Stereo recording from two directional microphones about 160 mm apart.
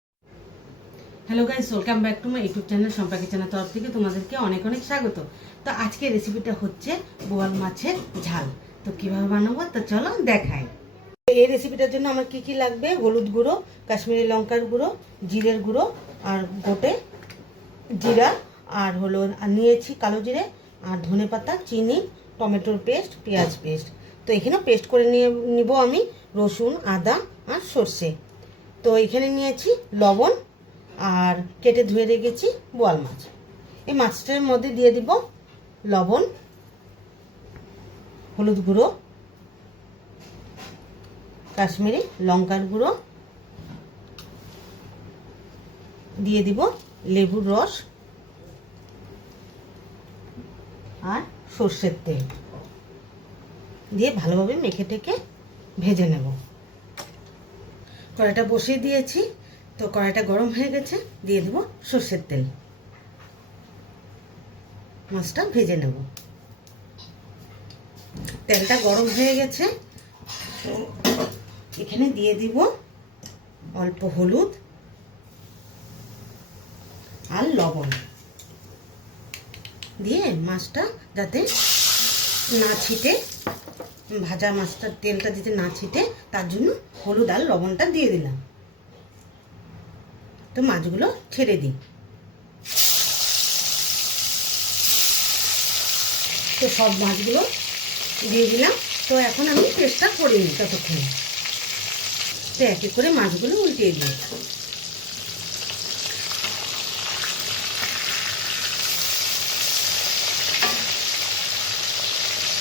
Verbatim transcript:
Hello guys, welcome back to my YouTube channel সম্পাকি channel তরফ থেকে তোমাদেরকে অনেক অনেক স্বাগত। তো আজকে রেসিপিটা হচ্ছে বোয়াল মাছের ঝাল। তো কিভাবে বানাবো তো চলো দেখাই। এই রেসিপিটার জন্য আমার কি কি লাগবে: হলুদ গুঁড়ো, কাশ্মীরি লঙ্কার গুঁড়ো, জিরের গুঁড়ো আর গোটে জিরা, আর হলো নিয়েছি কালো জিরে আর ধনে পাতা, চিনি, টমেটোর পেস্ট, পেঁয়াজ পেস্ট। তো এখানে পেস্ট করে নিয়ে নিব আমি রসুন, আদা আর সর্ষে। তো এখানে নিয়েছি লবণ আর কেটে ধুয়ে রেখেছি বোয়াল মাছ। এই মাছটার মধ্যে দিয়ে দিব লবণ, হলুদ গুঁড়ো, কাশ্মীরি লঙ্কার গুঁড়ো, দিয়ে দিব লেবুর রস আর সর্ষের তেল দিয়ে ভালোভাবে মেখে টেকে ভেজে নেব। কড়াইটা বসিয়ে দিয়েছি। তো কড়াইটা গরম হয়ে গেছে, দিয়ে দেব সর্ষের তেল। মাছটা ভেজে নেব। তেলটা গরম হয়ে গেছে, তো এখানে দিয়ে দিব অল্প হলুদ আর লবণ দিয়ে মাছটা যাতে না ছিটে, ভাজা মাছটার তেলটা যাতে না ছিটে তার জন্য হলুদ আর লবণটা দিয়ে দিলাম। তো মাছগুলো ছেড়ে দিই। তো সব মাছগুলো দিয়ে দিলাম। তো এখন আমি পেস্টটা করে নিই ততক্ষণে। তো একে করে মাছগুলো উল্টিয়ে দিই।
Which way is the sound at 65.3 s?
80° right.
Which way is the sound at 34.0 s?
40° right (ahead or behind).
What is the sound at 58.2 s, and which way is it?
Speech, 90° right.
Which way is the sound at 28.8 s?
30° right (ahead or behind).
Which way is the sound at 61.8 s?
70° right (ahead or behind).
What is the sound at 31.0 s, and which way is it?
A woman's voice, 45° right (ahead or behind).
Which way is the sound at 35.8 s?
30° right (ahead or behind).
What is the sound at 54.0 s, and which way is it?
Speech, 45° right (ahead or behind).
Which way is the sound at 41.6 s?
35° right (ahead or behind).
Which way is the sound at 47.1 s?
40° right (ahead or behind).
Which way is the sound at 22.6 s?
45° right (ahead or behind).